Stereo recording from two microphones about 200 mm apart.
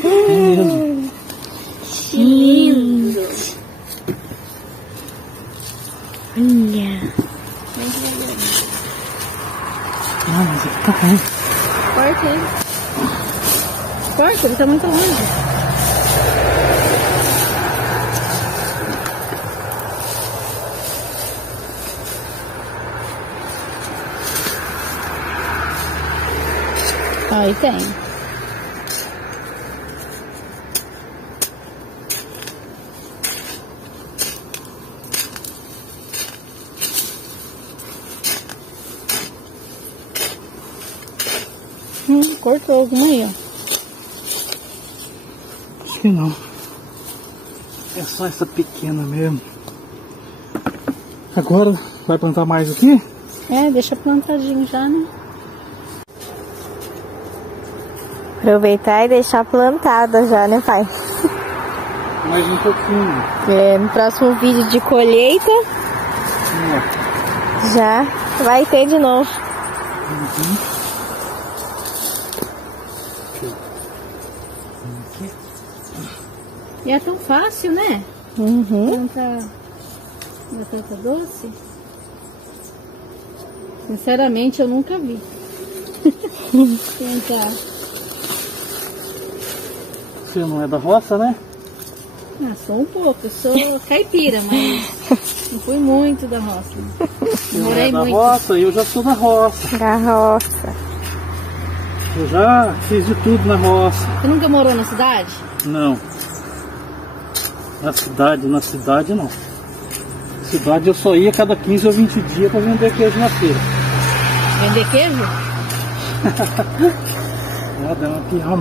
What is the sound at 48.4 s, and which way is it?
Speech, 10° left (ahead or behind).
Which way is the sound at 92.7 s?
60° right (ahead or behind).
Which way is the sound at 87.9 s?
25° left (ahead or behind).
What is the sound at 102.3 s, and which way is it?
Speech, 5° right (ahead or behind).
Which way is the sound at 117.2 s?
15° right (ahead or behind).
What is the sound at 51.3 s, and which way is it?
Speech, 25° left (ahead or behind).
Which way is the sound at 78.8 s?
40° right (ahead or behind).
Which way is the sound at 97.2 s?
Centre (ahead or behind).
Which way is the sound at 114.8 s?
45° right (ahead or behind).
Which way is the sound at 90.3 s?
15° left (ahead or behind).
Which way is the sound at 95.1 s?
Centre (ahead or behind).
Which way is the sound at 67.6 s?
15° right (ahead or behind).